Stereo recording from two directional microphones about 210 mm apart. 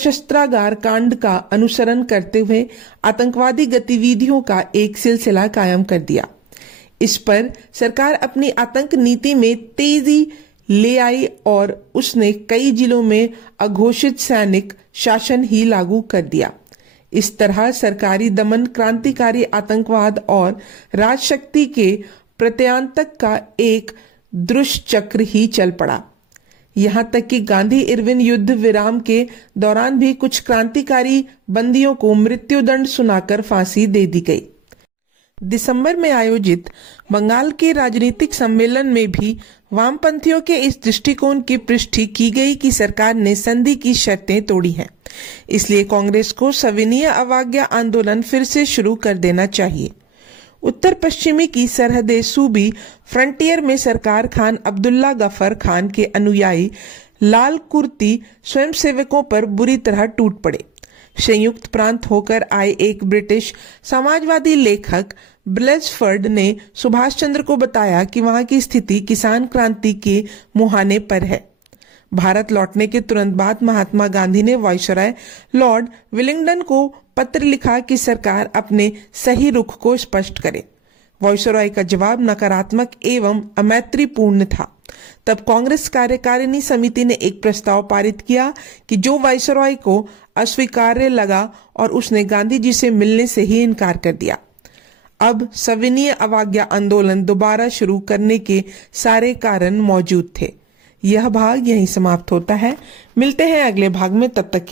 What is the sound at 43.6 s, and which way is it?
Speech, 65° right (ahead or behind).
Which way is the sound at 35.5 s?
40° right (ahead or behind).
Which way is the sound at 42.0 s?
60° right (ahead or behind).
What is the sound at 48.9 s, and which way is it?
Speech, 40° right (ahead or behind).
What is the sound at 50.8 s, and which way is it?
Speech, 40° right (ahead or behind).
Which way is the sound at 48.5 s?
60° right (ahead or behind).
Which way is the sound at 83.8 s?
45° right (ahead or behind).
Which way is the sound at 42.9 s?
45° right (ahead or behind).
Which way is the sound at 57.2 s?
40° right (ahead or behind).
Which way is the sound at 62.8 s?
45° right (ahead or behind).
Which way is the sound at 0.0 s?
40° right (ahead or behind).